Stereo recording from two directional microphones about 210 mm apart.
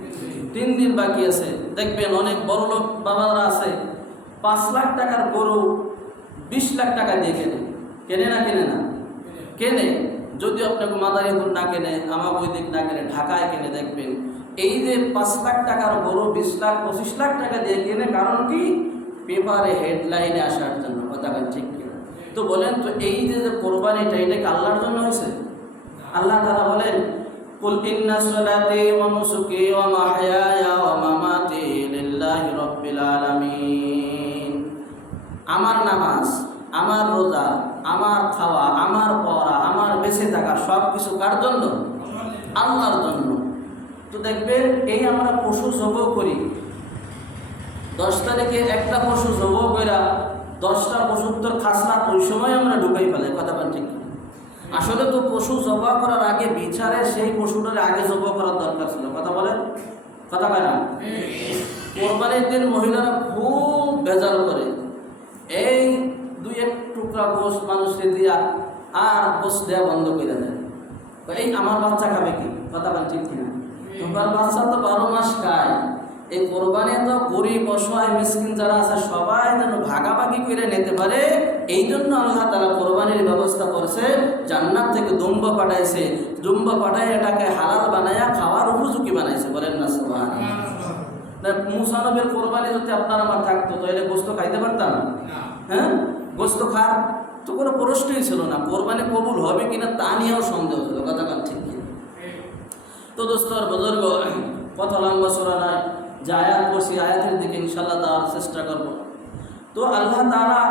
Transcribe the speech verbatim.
তিন দিন বাকি আছে। দেখবেন অনেক বড় লোক বাবারা আছে পাঁচ লাখ টাকার গরু বিশ লাখ টাকা দিয়ে কেনে, কেনে না কেনে না কেনে। যদি আপনাকে মাদারীপুর না কেনে, আমার ওই দিক না কেনে, ঢাকায় কেনে, দেখবেন এই যে পাঁচ লাখ টাকার গরু বিশ লাখ পঁচিশ লাখ টাকা দিয়ে কেনে, কারণ কি? পেপারে হেডলাইনে আসার জন্য। কথা বলেন ঠিক কিনা? তো বলেন তো এই যে কোরবানিটা এটা কি আল্লাহর জন্য হয়েছে? আল্লাহ তাআলা বলেন কুল ইন্না সালাতি ওয়া নুসুকি ওয়া মাহইয়ায়া ওয়া মামাতি লিল্লাহি রাব্বিল আলামিন। আমার নামাজ, আমার রোজা, আমার খাওয়া, আমার পড়া, আমার বেঁচে থাকা সব কিছু কার জন্য? আল্লাহর জন্য। তো দেখবেন এই আমরা পশু জবাই করি, দশ তারিখে একটা পশু জবাই করে দশটা পশুর তোর খাসরা ওই সময় আমরা ঢুকাই ফেলে। কথা বলেন ঠিক? আসলে তো পশু জবাই করার আগে বিচারে সেই পশুটার আগে জবাই করার দরকার ছিল। কথা বলেন? কথা বলে না? কোরবানির দিন মহিলারা খুব বেজাল করে, এই দুই এক টুকরা গোশ মানুষকে দিয়া আর গোশ দেওয়া বন্ধ করে দেয়। এই আমার বাচ্চা খাবে কি? কথা বলেন ঠিক কিনা? তোমার বাচ্চা তো বারো মাস খায়। এই কোরবানি তো গরিব অসহায় মিসকিন যারা আছে সবাই যেন ভাগাভাগি করে নিতে পারে, এই জন্য আল্লাহ তাআলা কোরবানির ব্যবস্থা করছে। জান্নাত থেকে দুম্বা পাঠাইছে, দুম্বা পাঠায় এটাকে হালাল বানায়া খাওয়ার উপযোগী বানাইছে। বলেন না সুবহানাল্লাহ। মুসা নবীর কোরবানি যদি আপনার আমার থাকতো তাহলে গোস্ত খাইতে পারতাম? হ্যাঁ, গোস্ত খার তো কোনো প্রশ্নই ছিল না। কোরবানি কবুল হবে কিনা তা নিয়েও সন্দেহ ছিল। কথা কান ঠিক কিনা? তো দোস্ত আর বুজুর্গ, কথা লম্বা সরা নয়, যে আয়াত পড়ছি আয়াতের দিকে ইনশাআল্লাহ তাআলা চেষ্টা করব। তো আল্লাহ তাআলা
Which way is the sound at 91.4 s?
10° left (ahead or behind).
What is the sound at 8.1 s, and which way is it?
A man's voice, 10° left (ahead or behind).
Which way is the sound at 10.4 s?
Centre (ahead or behind).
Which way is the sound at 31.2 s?
Centre (ahead or behind).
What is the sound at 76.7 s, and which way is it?
Speech, centre (ahead or behind).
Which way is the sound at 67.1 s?
5° left (ahead or behind).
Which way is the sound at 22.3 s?
5° left (ahead or behind).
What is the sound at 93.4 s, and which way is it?
Speech, 10° left (ahead or behind).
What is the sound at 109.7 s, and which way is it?
A man's voice, 5° left (ahead or behind).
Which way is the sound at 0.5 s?
5° left (ahead or behind).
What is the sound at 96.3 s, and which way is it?
A man's voice, 5° left (ahead or behind).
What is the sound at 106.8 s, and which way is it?
Speech, 15° left (ahead or behind).